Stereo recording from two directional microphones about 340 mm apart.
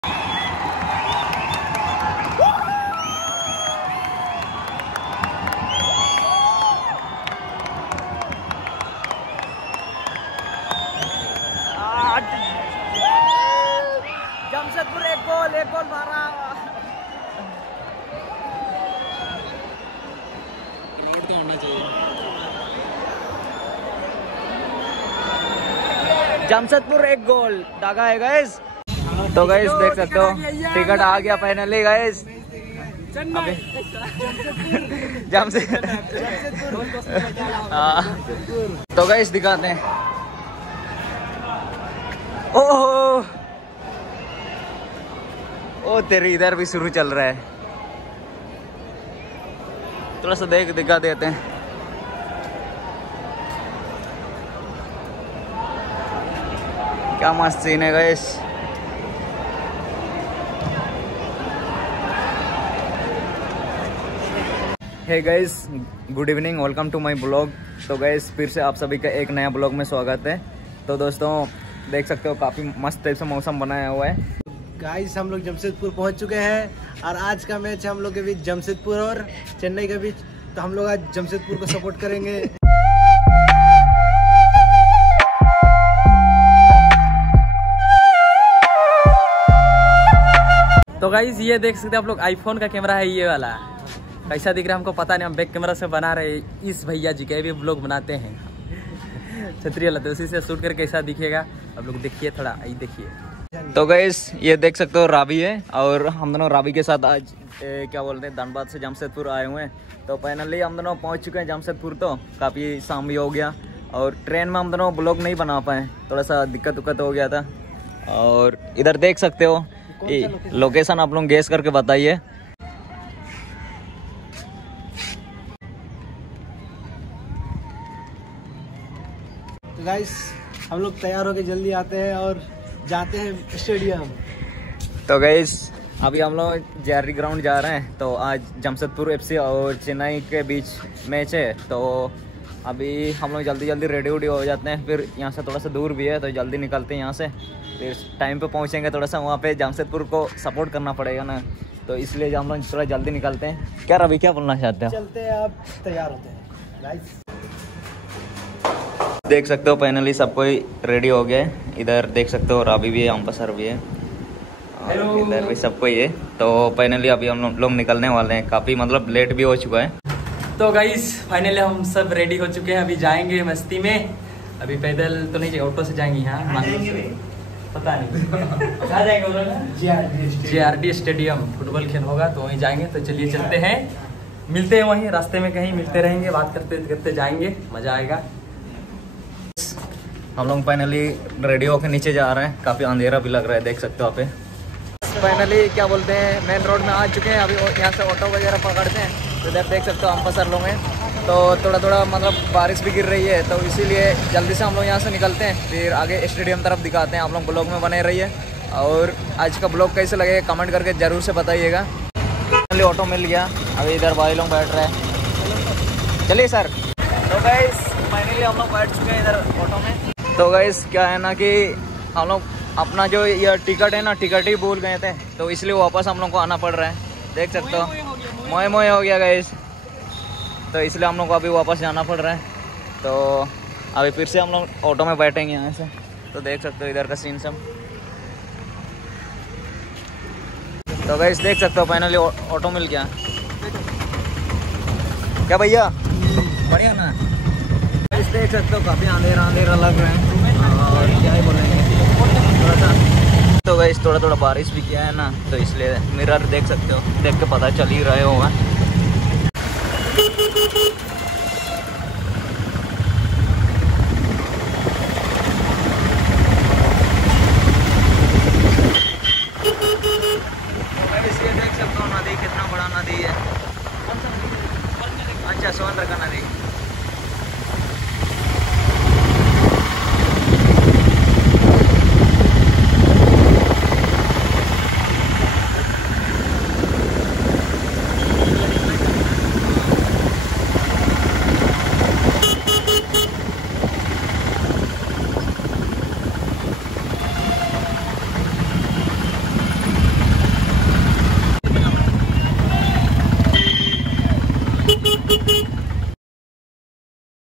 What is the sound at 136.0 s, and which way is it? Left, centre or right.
Speech, left.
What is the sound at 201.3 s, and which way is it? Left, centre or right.
Speech, centre.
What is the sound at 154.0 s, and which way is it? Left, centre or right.
Speech, centre.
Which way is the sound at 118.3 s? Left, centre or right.
Left.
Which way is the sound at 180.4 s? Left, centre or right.
Centre.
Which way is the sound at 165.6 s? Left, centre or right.
Centre.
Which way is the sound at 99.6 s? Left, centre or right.
Centre.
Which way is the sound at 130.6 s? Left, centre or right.
Centre.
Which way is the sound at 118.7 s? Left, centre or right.
Centre.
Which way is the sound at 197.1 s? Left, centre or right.
Left.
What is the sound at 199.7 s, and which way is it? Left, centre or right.
Speech, centre.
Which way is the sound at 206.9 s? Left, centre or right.
Centre.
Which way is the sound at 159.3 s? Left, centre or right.
Centre.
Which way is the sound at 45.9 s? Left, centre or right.
Centre.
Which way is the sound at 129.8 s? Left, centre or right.
Centre.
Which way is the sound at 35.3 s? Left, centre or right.
Centre.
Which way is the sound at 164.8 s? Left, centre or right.
Centre.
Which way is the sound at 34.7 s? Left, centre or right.
Left.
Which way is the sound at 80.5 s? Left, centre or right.
Centre.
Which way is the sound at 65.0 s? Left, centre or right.
Centre.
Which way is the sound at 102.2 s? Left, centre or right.
Centre.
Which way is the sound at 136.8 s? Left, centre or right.
Centre.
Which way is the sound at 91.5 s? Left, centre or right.
Centre.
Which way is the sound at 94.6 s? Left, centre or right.
Centre.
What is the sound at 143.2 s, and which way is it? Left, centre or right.
Speech, centre.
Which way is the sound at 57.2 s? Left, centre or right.
Centre.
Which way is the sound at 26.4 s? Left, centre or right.
Centre.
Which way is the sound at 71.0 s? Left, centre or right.
Centre.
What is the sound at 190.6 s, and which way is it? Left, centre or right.
Speech, centre.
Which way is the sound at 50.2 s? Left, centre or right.
Centre.